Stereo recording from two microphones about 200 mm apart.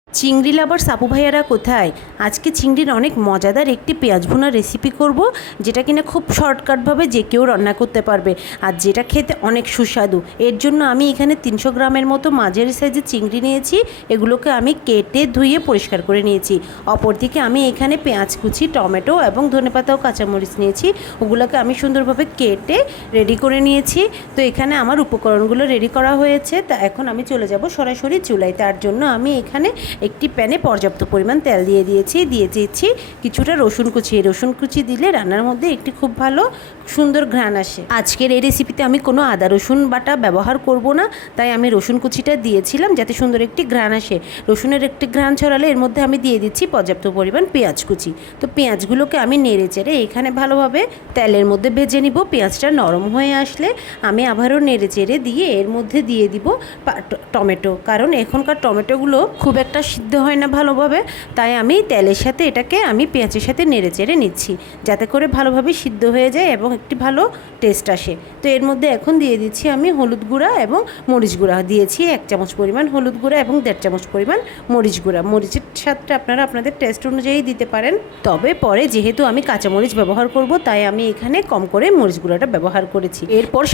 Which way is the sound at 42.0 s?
55° left (ahead or behind).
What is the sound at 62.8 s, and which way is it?
A woman's voice, 50° left (ahead or behind).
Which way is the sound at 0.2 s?
50° left (ahead or behind).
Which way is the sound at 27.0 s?
30° left (ahead or behind).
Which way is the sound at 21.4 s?
50° left (ahead or behind).